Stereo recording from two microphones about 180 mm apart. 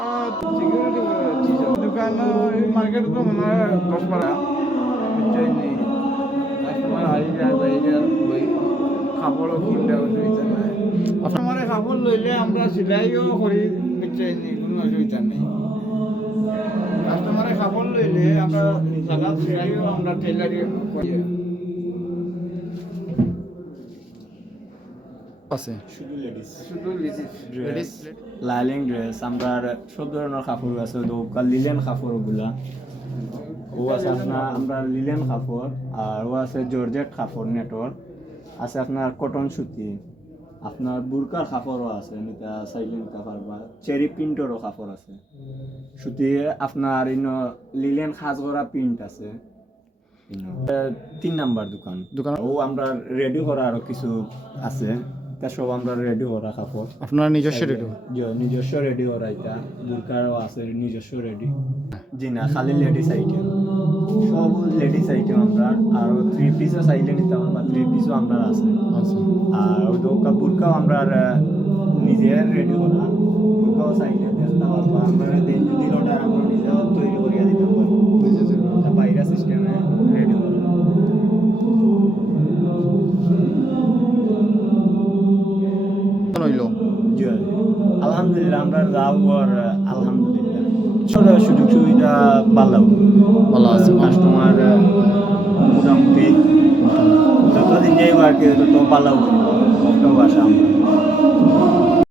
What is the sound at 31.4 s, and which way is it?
A man's voice, 20° left (ahead or behind).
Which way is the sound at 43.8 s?
15° left (ahead or behind).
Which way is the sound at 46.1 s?
5° right (ahead or behind).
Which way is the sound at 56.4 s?
30° left (ahead or behind).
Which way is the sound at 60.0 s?
65° left (ahead or behind).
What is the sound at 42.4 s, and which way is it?
Speech, 30° left (ahead or behind).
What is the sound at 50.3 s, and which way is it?
Speech, centre (ahead or behind).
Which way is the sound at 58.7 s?
45° left (ahead or behind).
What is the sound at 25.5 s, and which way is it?
A woman's voice, 5° right (ahead or behind).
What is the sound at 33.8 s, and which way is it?
A man's voice, 15° left (ahead or behind).